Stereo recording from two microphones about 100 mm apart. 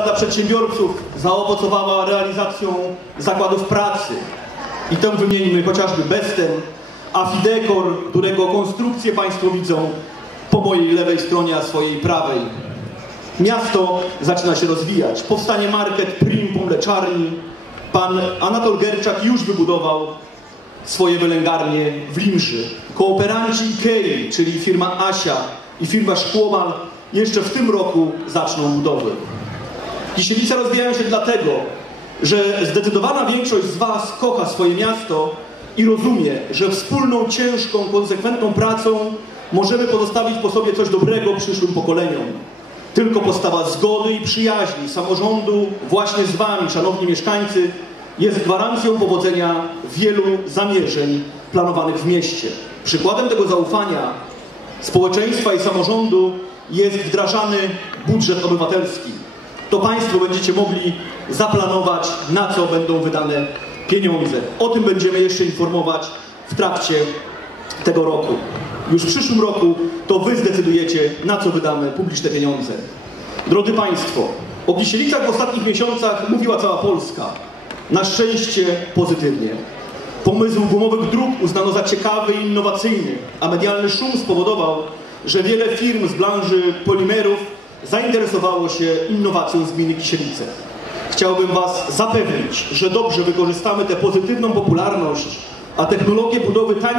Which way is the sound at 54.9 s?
40° left (ahead or behind).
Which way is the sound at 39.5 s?
40° left (ahead or behind).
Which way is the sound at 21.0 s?
40° left (ahead or behind).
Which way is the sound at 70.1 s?
40° left (ahead or behind).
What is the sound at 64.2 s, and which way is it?
A man's voice, 40° left (ahead or behind).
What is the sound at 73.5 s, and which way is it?
A man's voice, 40° left (ahead or behind).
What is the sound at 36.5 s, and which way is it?
A man's voice, 40° left (ahead or behind).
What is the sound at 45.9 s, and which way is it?
A man's voice, 40° left (ahead or behind).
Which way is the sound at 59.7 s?
40° left (ahead or behind).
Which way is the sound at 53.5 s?
40° left (ahead or behind).